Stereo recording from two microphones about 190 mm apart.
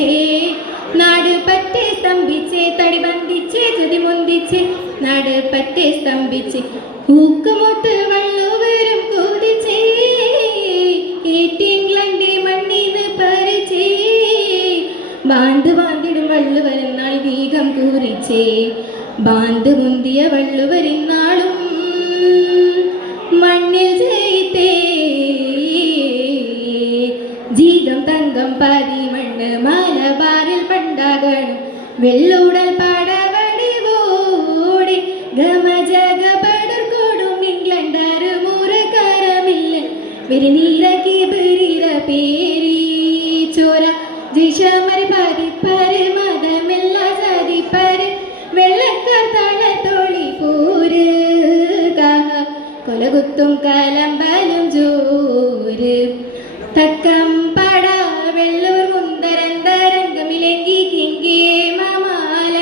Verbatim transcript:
നാടുപറ്റെ സ്തംഭിച്ച് തടി ബന്ധിച്ച് ചതി മുന്തിച്ച് നാടുപറ്റെ സ്തംഭിച്ച് കൂക്കുമൊത്ത് വള്ളുവരും കൂതിച്ച് ഇംഗ്ലണ്ട് മണ്ണിന്ന് പറിച്ച് ബാന്ത് ബാന്തിടും വള്ളുവരെന്നാൾ ദീകം കൂറിച്ച് ബാന്ത് മുന്തിയ വള്ളുവരിന്നാളും മണ്ണിൽ ജയിത്തേ ജീതം തങ്കം പാതി മണ്ണ് മലബാറിൽ പണ്ടാകണം വെള്ളൂടൽ പാടവടിവോടി ഗമജഗ പടർക്കോടും ഇംഗ്ലണ്ടാറ് മുറക്കാരമില്ല വിരിനീരക്കി ബരീര പേരി ചോര ജിഷമരി പതിപ്പര് മതമില്ല സതിപ്പര് വെള്ളക്കാർ താളത്തോളി പൂര് കഹ കൊലകുത്തും കലമ്പലും ജോര് തക്കം പട വെള്ളൂർ മുന്തരന്തരംഗമിലെങ്കി കിങ്കി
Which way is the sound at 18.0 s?
50° right (ahead or behind).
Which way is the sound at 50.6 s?
50° right (ahead or behind).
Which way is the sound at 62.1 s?
50° right (ahead or behind).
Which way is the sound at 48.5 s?
50° right (ahead or behind).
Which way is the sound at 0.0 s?
50° right (ahead or behind).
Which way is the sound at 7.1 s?
50° right (ahead or behind).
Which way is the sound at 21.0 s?
50° right (ahead or behind).